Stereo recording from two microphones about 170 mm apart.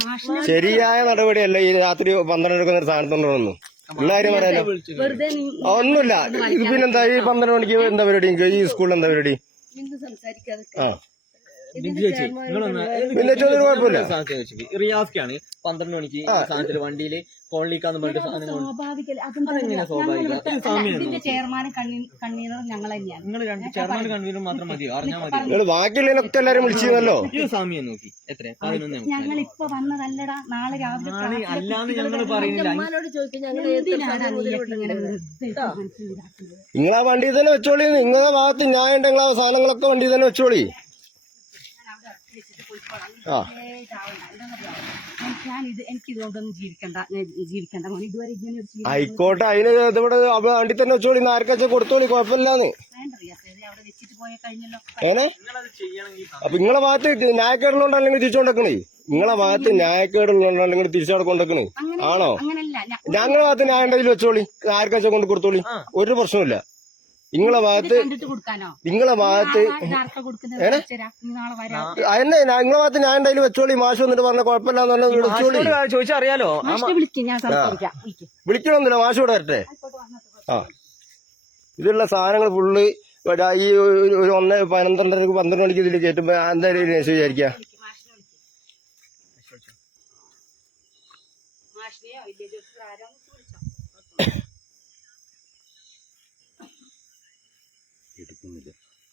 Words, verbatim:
ശരിയായ നടപടിയല്ല ഈ രാത്രി പന്ത്രണ്ട് എടുക്കുന്ന ഒരു സ്ഥാനത്തുണ്ടോന്നു ഉള്ള കാര്യം പറയാലോ. ഒന്നുമില്ല. പിന്നെന്താ ഈ പന്ത്രണ്ട് മണിക്ക് എന്താ പരിപാടി? ഈ സ്കൂളിൽ എന്താ പരിപാടി? ആ പിന്നെ കുഴപ്പമില്ല. റിയാസ്ക്കാണ് പന്ത്രണ്ട് മണിക്ക് സാധനത്തില് വണ്ടിയില് കോളിക്കാന്ന് പറഞ്ഞിട്ട് നിങ്ങൾ രണ്ട് ചെയർമാൻ കൺവീനർ മാത്രം മതി അറിഞ്ഞാൽ മതി. ബാക്കിയുള്ളതിനൊക്കെ എല്ലാരും വിളിച്ചിരുന്നല്ലോ. ഈ സമയം നോക്കി എത്ര പതിനൊന്ന് ഞങ്ങളിപ്പോ വന്നതല്ലടാ. നാളെ രാവിലെ അല്ലാന്ന് ഞങ്ങൾ പറയുന്നില്ല. നിങ്ങളാ വണ്ടി തന്നെ വെച്ചോളി. നിങ്ങളുടെ ഭാഗത്ത് ഞാൻ ഉണ്ടെങ്കിൽ ആ സാധനങ്ങളൊക്കെ വണ്ടി തന്നെ വെച്ചോളി. ആയിക്കോട്ടെ. അതിന് ഇതിവിടെ വണ്ടി തന്നെ വെച്ചോളി. ആർക്കാച്ച കൊടുത്തോളി, കുഴപ്പമില്ലാന്ന്. ഏനെ അപ്പൊ നിങ്ങളെ ഭാഗത്ത് ന്യായക്കേടുള്ളതുകൊണ്ട് അല്ലെങ്കിൽ തിരിച്ചുകൊണ്ടേക്കണേ. നിങ്ങളെ ഭാഗത്ത് ന്യായക്കേടുള്ളതുകൊണ്ട് അല്ലെങ്കിൽ തിരിച്ചവിടെ കൊണ്ടേക്കണേ ആണോ? ഞങ്ങളുടെ ഭാഗത്ത് ന്യായം ഉണ്ടെങ്കിൽ വെച്ചോളി. ആർക്കാച്ച കൊണ്ട് കൊടുത്തോളി, ഒരു പ്രശ്നമില്ല. നിങ്ങളെ ഭാഗത്ത് നിങ്ങളെ ഭാഗത്ത് അതന്നെ നിങ്ങളെ ഭാഗത്ത് ഞാൻ എന്തായാലും വെച്ചോളി. മാഷ് വന്നിട്ട് പറഞ്ഞ കുഴപ്പമില്ലാന്ന് വിളിച്ചോളി. ചോദിച്ചറിയാലോ. വിളിക്കണമെന്നില്ല, മാഷ് ഇവിടെ വരട്ടെ. ആ ഇതിലുള്ള സാധനങ്ങൾ ഫുള്ള് ഈ ഒരു ഒന്ന് പന്ത്രണ്ടരക്ക് പന്ത്രണ്ട് മണിക്ക് ഇതിൽ കയറ്റുമ്പോ എന്തായാലും മെസ്സേജ് വിചാരിക്കാം. എടുക്കുന്നില്ല.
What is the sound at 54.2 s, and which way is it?
Speech, 15° right (ahead or behind).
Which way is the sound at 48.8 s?
45° right (ahead or behind).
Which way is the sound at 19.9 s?
20° right (ahead or behind).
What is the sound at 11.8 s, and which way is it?
Speech, 20° right (ahead or behind).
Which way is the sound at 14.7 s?
30° right (ahead or behind).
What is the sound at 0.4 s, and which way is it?
Speech, 60° right (ahead or behind).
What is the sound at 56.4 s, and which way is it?
A man's voice, 45° right (ahead or behind).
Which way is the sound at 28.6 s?
25° right (ahead or behind).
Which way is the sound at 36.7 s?
55° right (ahead or behind).